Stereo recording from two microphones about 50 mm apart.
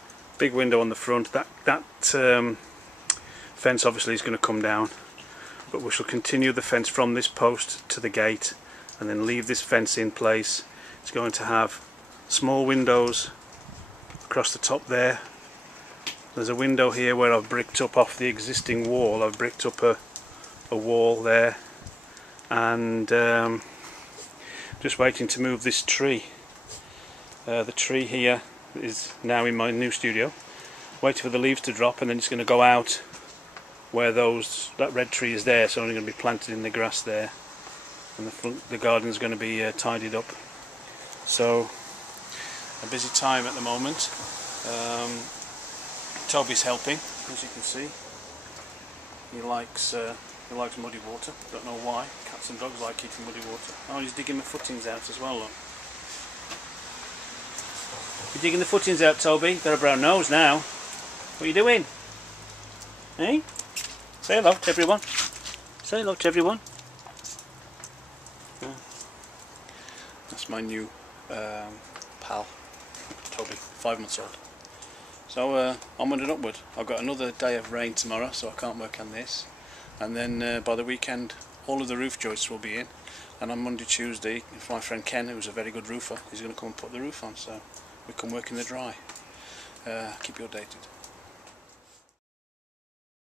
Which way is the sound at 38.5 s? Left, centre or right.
Centre.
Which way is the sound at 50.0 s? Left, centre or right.
Right.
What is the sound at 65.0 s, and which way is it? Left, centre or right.
Speech, left.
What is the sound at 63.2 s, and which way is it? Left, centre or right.
Speech, centre.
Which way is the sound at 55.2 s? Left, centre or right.
Right.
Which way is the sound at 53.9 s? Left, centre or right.
Right.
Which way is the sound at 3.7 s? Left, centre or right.
Centre.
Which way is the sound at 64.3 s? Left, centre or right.
Centre.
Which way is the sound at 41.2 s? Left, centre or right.
Right.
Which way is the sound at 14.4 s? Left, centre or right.
Centre.